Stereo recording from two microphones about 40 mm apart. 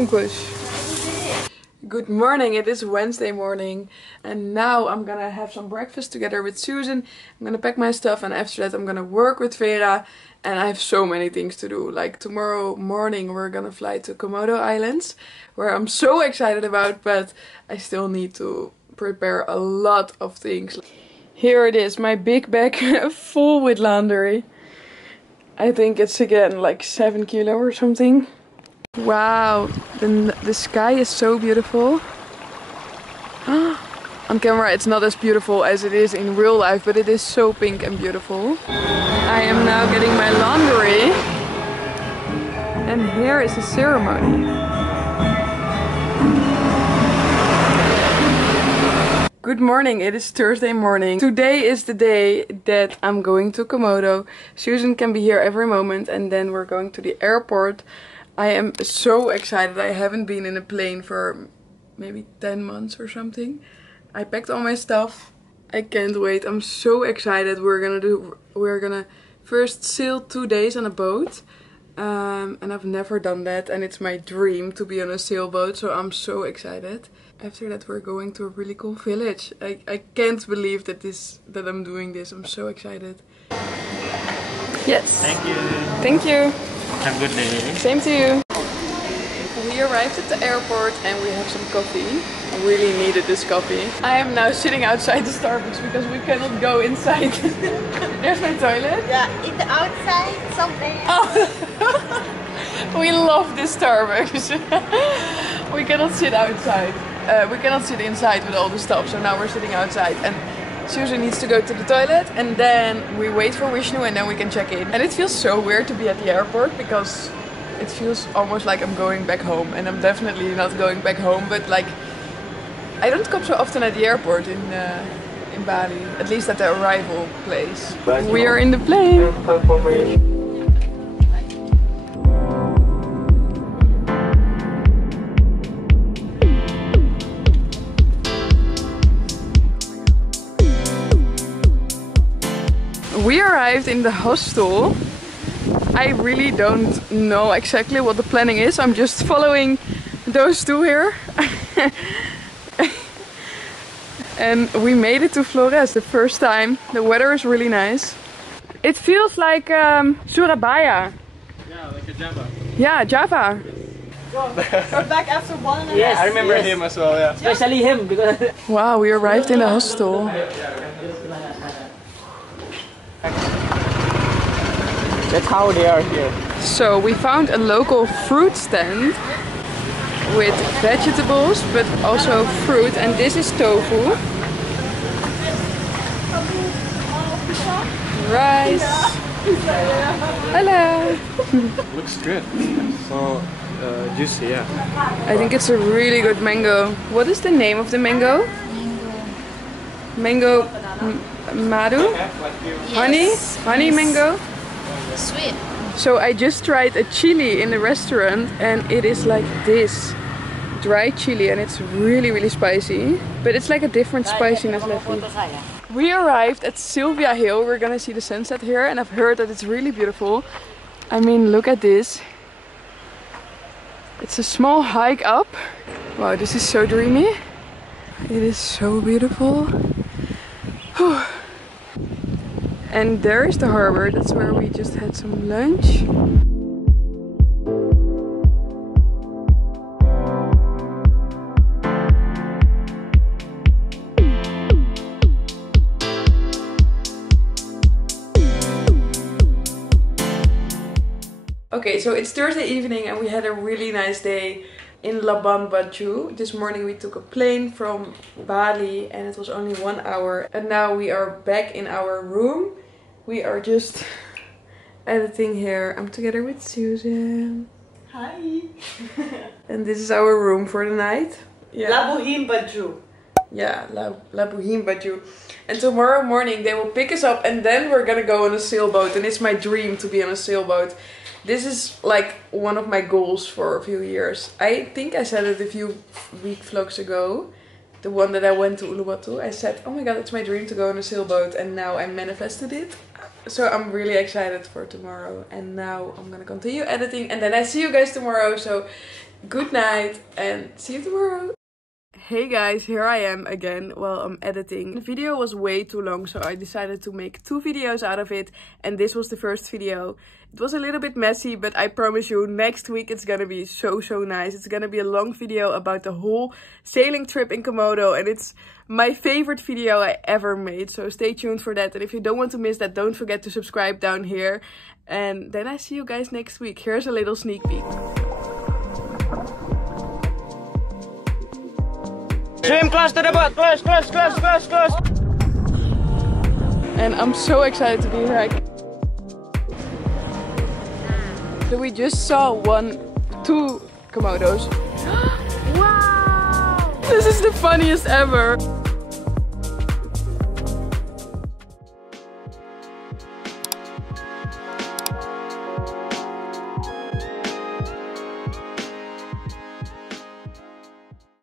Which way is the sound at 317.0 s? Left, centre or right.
Right.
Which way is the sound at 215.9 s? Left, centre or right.
Centre.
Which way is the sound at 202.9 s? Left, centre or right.
Centre.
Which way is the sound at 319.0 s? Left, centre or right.
Right.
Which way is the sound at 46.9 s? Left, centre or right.
Centre.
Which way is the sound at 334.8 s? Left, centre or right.
Left.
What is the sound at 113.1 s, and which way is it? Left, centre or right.
Speech, centre.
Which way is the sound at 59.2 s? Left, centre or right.
Centre.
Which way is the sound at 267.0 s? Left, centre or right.
Centre.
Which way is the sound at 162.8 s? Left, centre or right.
Right.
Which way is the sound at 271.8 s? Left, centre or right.
Right.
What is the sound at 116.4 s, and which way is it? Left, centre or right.
Speech, centre.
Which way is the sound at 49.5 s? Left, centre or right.
Right.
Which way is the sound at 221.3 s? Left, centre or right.
Right.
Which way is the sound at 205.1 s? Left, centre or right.
Centre.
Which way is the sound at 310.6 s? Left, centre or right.
Right.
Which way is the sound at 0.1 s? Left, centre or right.
Centre.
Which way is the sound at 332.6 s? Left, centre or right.
Left.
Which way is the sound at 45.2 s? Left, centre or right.
Centre.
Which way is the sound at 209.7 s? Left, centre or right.
Centre.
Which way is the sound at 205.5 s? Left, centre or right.
Centre.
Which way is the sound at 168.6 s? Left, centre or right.
Centre.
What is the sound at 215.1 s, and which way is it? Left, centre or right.
Speech, right.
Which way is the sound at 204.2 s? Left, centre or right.
Centre.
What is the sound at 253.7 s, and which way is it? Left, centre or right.
Speech, centre.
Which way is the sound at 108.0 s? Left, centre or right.
Centre.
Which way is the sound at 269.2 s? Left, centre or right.
Centre.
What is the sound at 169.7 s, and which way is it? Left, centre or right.
Speech, centre.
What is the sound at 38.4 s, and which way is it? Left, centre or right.
Speech, right.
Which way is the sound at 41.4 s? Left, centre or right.
Right.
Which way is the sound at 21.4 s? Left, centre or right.
Centre.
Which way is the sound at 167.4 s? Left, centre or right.
Right.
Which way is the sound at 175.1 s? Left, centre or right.
Centre.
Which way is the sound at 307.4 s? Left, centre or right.
Right.